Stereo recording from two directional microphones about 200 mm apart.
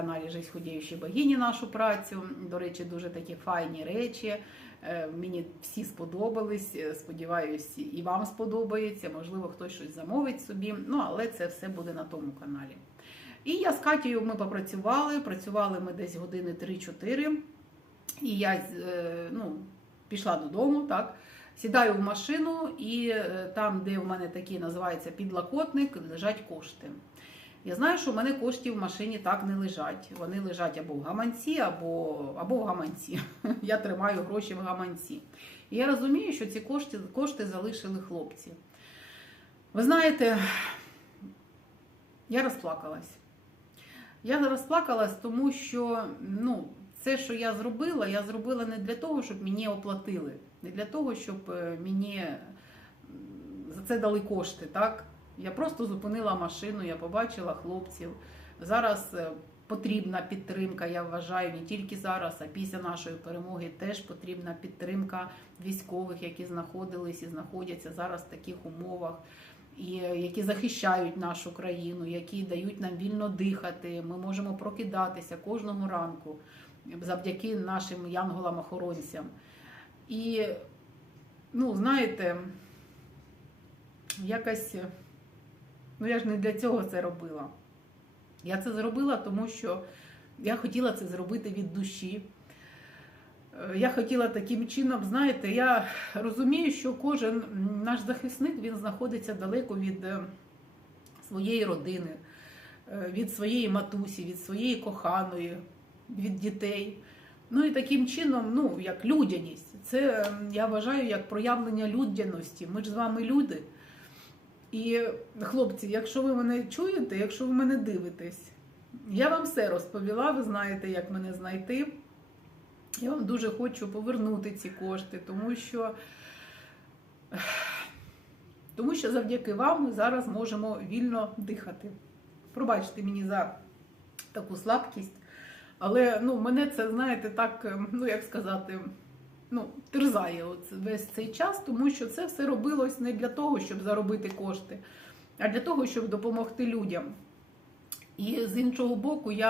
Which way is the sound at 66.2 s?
5° right (ahead or behind).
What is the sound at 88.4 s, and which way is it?
Speech, 5° right (ahead or behind).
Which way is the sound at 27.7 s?
5° right (ahead or behind).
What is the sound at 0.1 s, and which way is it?
A woman's voice, 5° right (ahead or behind).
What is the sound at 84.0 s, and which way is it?
Speech, 5° right (ahead or behind).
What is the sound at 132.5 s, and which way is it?
A woman's voice, 5° right (ahead or behind).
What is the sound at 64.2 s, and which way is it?
Speech, 5° right (ahead or behind).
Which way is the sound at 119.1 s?
5° right (ahead or behind).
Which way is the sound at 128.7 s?
5° right (ahead or behind).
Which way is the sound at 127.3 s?
5° right (ahead or behind).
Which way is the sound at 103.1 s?
Centre (ahead or behind).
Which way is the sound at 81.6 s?
5° right (ahead or behind).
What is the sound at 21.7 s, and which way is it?
Speech, 5° right (ahead or behind).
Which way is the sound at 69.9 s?
5° right (ahead or behind).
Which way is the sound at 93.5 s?
5° right (ahead or behind).